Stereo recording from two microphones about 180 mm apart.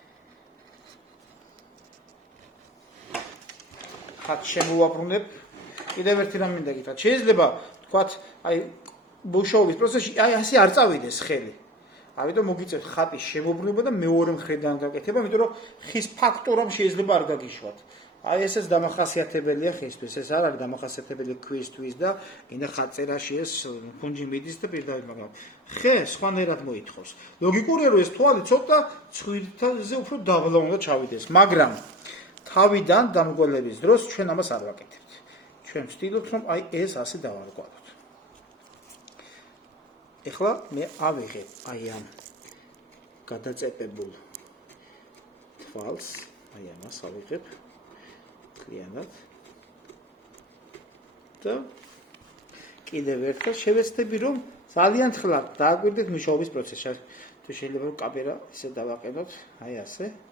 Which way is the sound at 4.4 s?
50° left (ahead or behind).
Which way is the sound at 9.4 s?
50° left (ahead or behind).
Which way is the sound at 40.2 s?
60° left (ahead or behind).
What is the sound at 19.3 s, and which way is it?
Speech, 50° left (ahead or behind).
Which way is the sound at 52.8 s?
45° left (ahead or behind).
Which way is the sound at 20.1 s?
55° left (ahead or behind).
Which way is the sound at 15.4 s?
25° left (ahead or behind).